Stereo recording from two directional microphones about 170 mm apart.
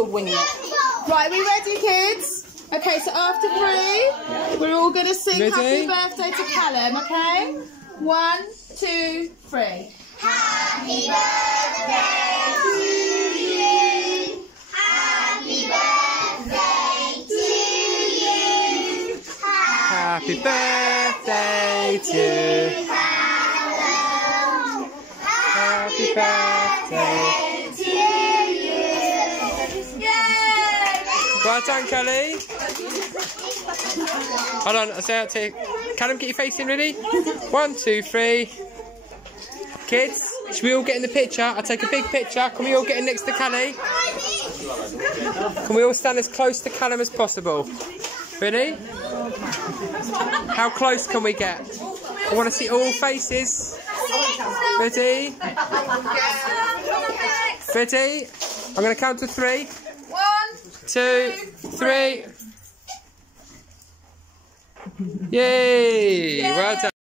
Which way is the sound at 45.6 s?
10° left (ahead or behind).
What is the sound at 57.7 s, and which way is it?
Speech, 15° left (ahead or behind).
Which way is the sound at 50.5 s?
10° left (ahead or behind).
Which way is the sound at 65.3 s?
5° right (ahead or behind).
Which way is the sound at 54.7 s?
15° left (ahead or behind).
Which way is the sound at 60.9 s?
Centre (ahead or behind).